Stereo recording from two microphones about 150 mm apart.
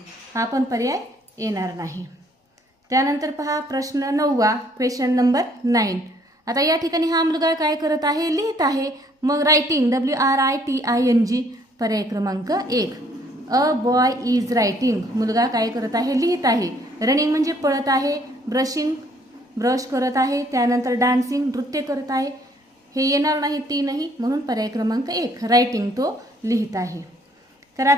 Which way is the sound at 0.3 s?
20° right (ahead or behind).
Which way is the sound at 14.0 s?
25° right (ahead or behind).